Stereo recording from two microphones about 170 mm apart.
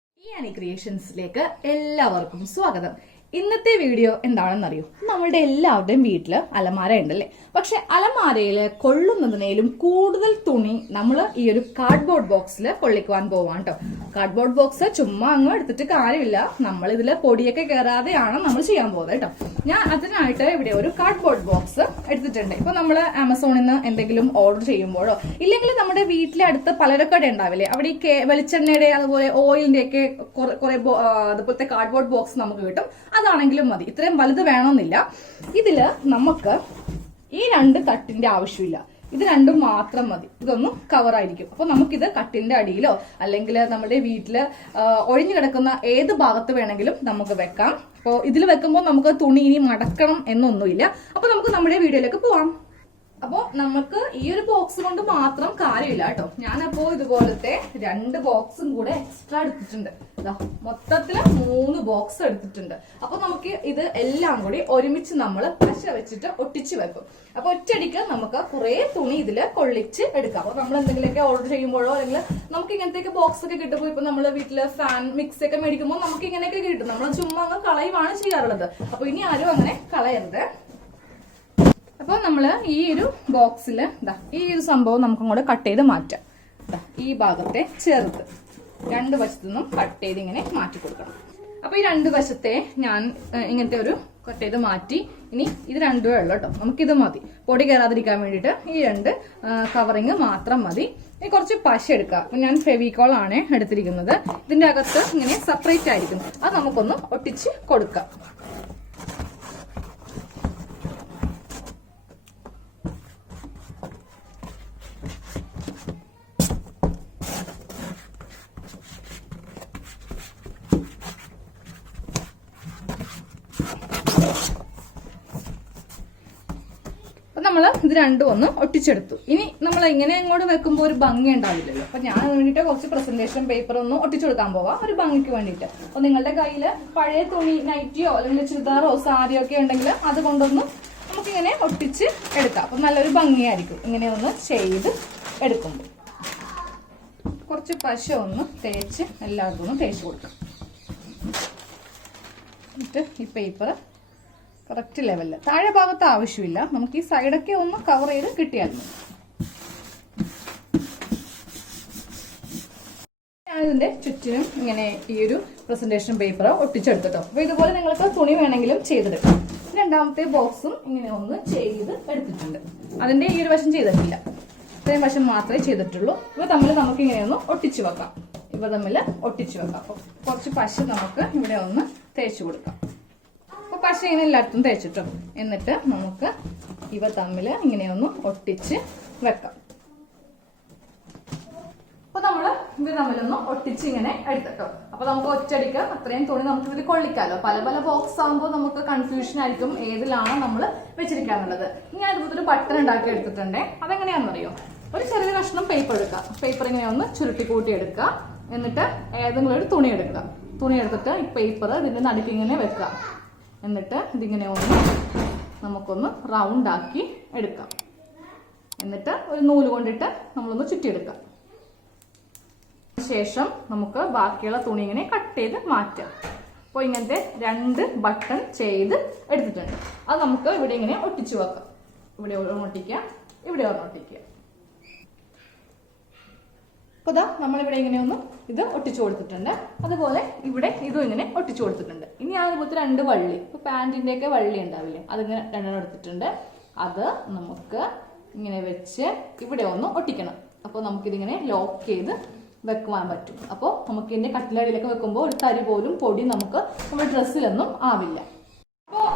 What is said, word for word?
ഇയാനി ക്രിയേഷൻസിലേക്ക് എല്ലാവർക്കും സ്വാഗതം. ഇന്നത്തെ വീഡിയോ എന്താണെന്നറിയോ? നമ്മളുടെ എല്ലാവരുടെയും വീട്ടില് അലമാര ഉണ്ടല്ലേ, പക്ഷെ അലമാരയില് കൊള്ളുന്നതിനേലും കൂടുതൽ തുണി നമ്മൾ ഈ ഒരു കാർഡ്ബോർഡ് ബോക്സിൽ കൊള്ളിക്കുവാൻ പോവാൻ കേട്ടോ. കാർഡ്ബോർഡ് ബോക്സ് ചുമ്മാ അങ്ങ് എടുത്തിട്ട് കാര്യമില്ല, നമ്മൾ ഇതില് പൊടിയൊക്കെ കയറാതെയാണ് നമ്മൾ ചെയ്യാൻ പോകുന്നത് കേട്ടോ. ഞാൻ അതിനായിട്ട് ഇവിടെ ഒരു കാർഡ്ബോർഡ് ബോക്സ് എടുത്തിട്ടുണ്ട്. ഇപ്പൊ നമ്മൾ ആമസോണിൽ നിന്ന് എന്തെങ്കിലും ഓർഡർ ചെയ്യുമ്പോഴോ ഇല്ലെങ്കിൽ നമ്മുടെ വീട്ടിലെ അടുത്ത് പലചരക്കട ഉണ്ടാവില്ലേ, അവിടെ ഈ വെളിച്ചെണ്ണയുടെ അതുപോലെ ഓയിലിന്റെ ഒക്കെ കുറെ അതുപോലത്തെ കാർഡ്ബോർഡ് ബോക്സ് നമുക്ക് കിട്ടും. അതാണെങ്കിലും മതി, ഇത്രയും വലുത് വേണമെന്നില്ല. ഇതില് നമുക്ക് ഈ രണ്ട് തട്ടിന്റെ ആവശ്യമില്ല, ഇത് രണ്ടും മാത്രം മതി. ഇതൊന്നും കവർ ആയിരിക്കും. അപ്പൊ നമുക്കിത് കട്ടിന്റെ അടിയിലോ അല്ലെങ്കിൽ നമ്മുടെ വീട്ടില് ഒഴിഞ്ഞു കിടക്കുന്ന ഏത് ഭാഗത്ത് വേണമെങ്കിലും നമുക്ക് വെക്കാം. അപ്പൊ ഇതിൽ വെക്കുമ്പോൾ നമുക്ക് തുണി ഇനി മടക്കണം എന്നൊന്നുമില്ല. അപ്പൊ നമുക്ക് നമ്മുടെ വീഡിയോയിലേക്ക് പോവാം. അപ്പോ നമുക്ക് ഈ ഒരു ബോക്സ് കൊണ്ട് മാത്രം കാര്യമില്ല കേട്ടോ. ഞാനപ്പോ ഇതുപോലത്തെ രണ്ട് ബോക്സും കൂടെ എക്സ്ട്രാ എടുത്തിട്ടുണ്ട്. മൊത്തത്തില് മൂന്ന് ബോക്സ് എടുത്തിട്ടുണ്ട്. അപ്പൊ നമുക്ക് ഇത് എല്ലാം കൂടി ഒരുമിച്ച് നമ്മൾ പശ വെച്ചിട്ട് ഒട്ടിച്ച് വെക്കും. അപ്പൊ ഒറ്റയടിക്ക് നമുക്ക് കുറെ തുണി ഇതില് കൊള്ളിച്ച് എടുക്കാം. അപ്പൊ നമ്മൾ എന്തെങ്കിലുമൊക്കെ ഓർഡർ ചെയ്യുമ്പോഴോ അല്ലെങ്കിൽ നമുക്ക് ഇങ്ങനത്തെ ബോക്സ് ഒക്കെ കിട്ടുമ്പോൾ ഇപ്പൊ നമ്മള് വീട്ടില് ഫാൻ മിക്സി ഒക്കെ മേടിക്കുമ്പോൾ നമുക്ക് ഇങ്ങനെയൊക്കെ കിട്ടും. നമ്മൾ ചുമ്മാ അങ്ങ് കളയുവാണ് ചെയ്യാറുള്ളത്. അപ്പൊ ഇനി ആരും അങ്ങനെ കളയരുത്. അപ്പൊ നമ്മള് ഈ ഒരു ബോക്സില് ഈ ഒരു സംഭവം നമുക്കും കൂടെ കട്ട് ചെയ്ത് മാറ്റാം. ഈ ഭാഗത്തെ ചെറുത് രണ്ട് വശത്തു നിന്നും കട്ട് ചെയ്ത് ഇങ്ങനെ മാറ്റി കൊടുക്കണം. അപ്പൊ ഈ രണ്ട് വശത്തെ ഞാൻ ഇങ്ങനത്തെ ഒരു കട്ട് ചെയ്ത് മാറ്റി. ഇനി ഇത് രണ്ടുമേ ഉള്ളൂ കേട്ടോ, നമുക്കിത് മതി. പൊടി കയറാതിരിക്കാൻ വേണ്ടിയിട്ട് ഈ രണ്ട് കവറിങ് മാത്രം മതി. ഇനി കുറച്ച് പശ എടുക്കാം. ഞാൻ ഫെവിക്കോൾ ആണ് എടുത്തിരിക്കുന്നത്. ഇതിന്റെ അകത്ത് ഇങ്ങനെ സെപ്പറേറ്റ് ആയിരിക്കും, അത് നമുക്കൊന്ന് ഒട്ടിച്ച് കൊടുക്കാം. നമ്മള് ഇത് രണ്ടും ഒന്ന് ഒട്ടിച്ചെടുത്തു. ഇനി നമ്മൾ ഇങ്ങനെ അങ്ങോട്ട് വെക്കുമ്പോൾ ഒരു ഭംഗി ഉണ്ടാവില്ലല്ലോ. അപ്പൊ ഞാൻ വേണ്ടിട്ട് കുറച്ച് പ്രസന്റേഷൻ പേപ്പർ ഒന്ന് ഒട്ടിച്ചു കൊടുക്കാൻ പോവാം, ഒരു ഭംഗിക്ക് വേണ്ടിയിട്ട്. അപ്പൊ നിങ്ങളുടെ കയ്യിൽ പഴയ തുണി നൈറ്റിയോ അല്ലെങ്കിൽ ചുരിദാറോ സാരിയോ ഒക്കെ ഉണ്ടെങ്കിൽ അതുകൊണ്ടൊന്നും നമുക്കിങ്ങനെ ഒട്ടിച്ച് എടുക്കാം. അപ്പൊ നല്ലൊരു ഭംഗിയായിരിക്കും ഇങ്ങനെ ഒന്ന് ചെയ്ത് എടുക്കുമ്പോൾ. കുറച്ച് പശ ഒന്ന് തേച്ച് എല്ലാവർക്കും ഒന്ന് തേച്ച് കൊടുക്കാം. എന്നിട്ട് ഈ പേപ്പർ കറക്റ്റ് ലെവലില്, താഴെ ഭാഗത്ത് ആവശ്യമില്ല, നമുക്ക് ഈ സൈഡൊക്കെ ഒന്ന് കവർ ചെയ്ത് കിട്ടിയാൽ മതി. ഞാനിതിന്റെ ചുറ്റിനും ഇങ്ങനെ ഈ ഒരു പ്രസന്റേഷൻ പേപ്പർ ഒട്ടിച്ചെടുത്തിട്ടോ. അപ്പൊ ഇതുപോലെ നിങ്ങൾക്ക് തുണി വേണമെങ്കിലും ചെയ്തെടുക്കാം. രണ്ടാമത്തെ ബോക്സും ഇങ്ങനെ ഒന്ന് ചെയ്ത് എടുത്തിട്ടുണ്ട്. അതിന്റെ ഈ ഒരു വശം ചെയ്തിട്ടില്ല, ഇത്രയും വശം മാത്രമേ ചെയ്തിട്ടുള്ളൂ. ഇവ തമ്മിൽ നമുക്ക് ഇങ്ങനെ ഒന്ന് ഒട്ടിച്ചു വെക്കാം. ഇവ തമ്മിൽ ഒട്ടിച്ചു വെക്കാം. അപ്പൊ കുറച്ച് പശ നമുക്ക് ഇവിടെ ഒന്ന് തേച്ചു കൊടുക്കാം. പശ ഇങ്ങനെ എല്ലായിടത്തും തേച്ചിട്ടോ. എന്നിട്ട് നമുക്ക് ഇവ തമ്മിൽ ഇങ്ങനെയൊന്ന് ഒട്ടിച്ച് വെക്കാം. അപ്പൊ നമ്മള് ഇവ തമ്മിലൊന്ന് ഒട്ടിച്ച് ഇങ്ങനെ എടുത്തിട്ടോ. അപ്പൊ നമുക്ക് ഒറ്റയടിക്ക് അത്രയും തുണി നമുക്ക് ഇതിൽ കൊള്ളിക്കാലോ. പല പല ബോക്സ് ആകുമ്പോൾ നമുക്ക് കൺഫ്യൂഷൻ ആയിരിക്കും ഏതിലാണ് നമ്മൾ വെച്ചിരിക്കാന്നുള്ളത്. ഞാൻ ഇതുപോലെ ഒരു ബട്ടൺ ഉണ്ടാക്കി എടുത്തിട്ടുണ്ടേ. അതെങ്ങനെയാണെന്നറിയോ? ഒരു ചെറിയ കഷ്ണം പേപ്പർ എടുക്കുക. പേപ്പർ ഇങ്ങനെ ഒന്ന് ചുരുട്ടി കൂട്ടി എടുക്കുക. എന്നിട്ട് ഏതെങ്കിലും ഒരു തുണി എടുക്കുക. തുണി എടുത്തിട്ട് ഈ പേപ്പർ ഇതിന്റെ നടുക്ക് ഇങ്ങനെ വെക്കുക. എന്നിട്ട് ഇതിങ്ങനെ ഒന്ന് നമുക്കൊന്ന് റൗണ്ട് ആക്കി എടുക്കാം. എന്നിട്ട് ഒരു നൂല് കൊണ്ടിട്ട് നമ്മളൊന്ന് ചുറ്റിയെടുക്കാം. ശേഷം നമുക്ക് ബാക്കിയുള്ള തുണി ഇങ്ങനെ കട്ട് ചെയ്ത് മാറ്റാം. അപ്പോൾ ഇങ്ങനത്തെ രണ്ട് ബട്ടൺ ചെയ്ത് എടുത്തിട്ടുണ്ട്. അത് നമുക്ക് ഇവിടെ ഇങ്ങനെ ഒട്ടിച്ചു വെക്കാം. ഇവിടെ ഒട്ടിക്കാം, ഇവിടെ ഒട്ടിക്കാം. അപ്പോൾ ഇതാ നമ്മളിവിടെ ഇങ്ങനെ ഒന്ന് ഇത് ഒട്ടിച്ചു കൊടുത്തിട്ടുണ്ട്. അതുപോലെ ഇവിടെ ഇതും ഇങ്ങനെ ഒട്ടിച്ചു കൊടുത്തിട്ടുണ്ട്. ഇനി അതുപോലത്തെ രണ്ട് വള്ളി, ഇപ്പൊ പാൻറ്റിന്റെ ഒക്കെ വള്ളി ഉണ്ടാവില്ലേ, അതിങ്ങനെ രണ്ടെണ്ണം എടുത്തിട്ടുണ്ട്. അത് നമുക്ക് ഇങ്ങനെ വെച്ച് ഇവിടെ ഒന്ന് ഒട്ടിക്കണം. അപ്പോൾ നമുക്കിതിങ്ങനെ ലോക്ക് ചെയ്ത് വെക്കുവാൻ പറ്റും. അപ്പോൾ നമുക്ക് ഇതിന്റെ കട്ടിലടിയിലൊക്കെ വെക്കുമ്പോൾ ഒരു തരി പോലും പൊടി നമുക്ക് നമ്മുടെ ഡ്രസ്സിലൊന്നും ആവില്ല. അപ്പോൾ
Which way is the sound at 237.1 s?
40° left (ahead or behind).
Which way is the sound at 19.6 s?
65° left (ahead or behind).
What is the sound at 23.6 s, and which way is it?
A woman's voice, 60° left (ahead or behind).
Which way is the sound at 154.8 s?
50° left (ahead or behind).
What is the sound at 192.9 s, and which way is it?
A woman's voice, 15° left (ahead or behind).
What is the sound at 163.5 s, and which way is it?
A woman's voice, 50° left (ahead or behind).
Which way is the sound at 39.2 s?
60° left (ahead or behind).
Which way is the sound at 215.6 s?
25° left (ahead or behind).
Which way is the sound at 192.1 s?
15° left (ahead or behind).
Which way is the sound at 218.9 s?
20° left (ahead or behind).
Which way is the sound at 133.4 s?
50° left (ahead or behind).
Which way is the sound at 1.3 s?
60° left (ahead or behind).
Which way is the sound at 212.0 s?
25° left (ahead or behind).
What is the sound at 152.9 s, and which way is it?
A woman's voice, 60° left (ahead or behind).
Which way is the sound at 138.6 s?
50° left (ahead or behind).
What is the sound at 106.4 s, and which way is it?
A woman's voice, 55° left (ahead or behind).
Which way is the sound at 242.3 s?
15° left (ahead or behind).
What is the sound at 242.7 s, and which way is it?
A woman's voice, 30° left (ahead or behind).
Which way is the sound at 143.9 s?
40° left (ahead or behind).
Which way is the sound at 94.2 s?
70° left (ahead or behind).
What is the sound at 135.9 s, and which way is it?
A woman's voice, 50° left (ahead or behind).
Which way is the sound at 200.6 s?
10° left (ahead or behind).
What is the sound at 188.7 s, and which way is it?
Speech, 60° left (ahead or behind).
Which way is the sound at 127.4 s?
65° left (ahead or behind).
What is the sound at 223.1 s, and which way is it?
A woman's voice, 20° left (ahead or behind).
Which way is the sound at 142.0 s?
50° left (ahead or behind).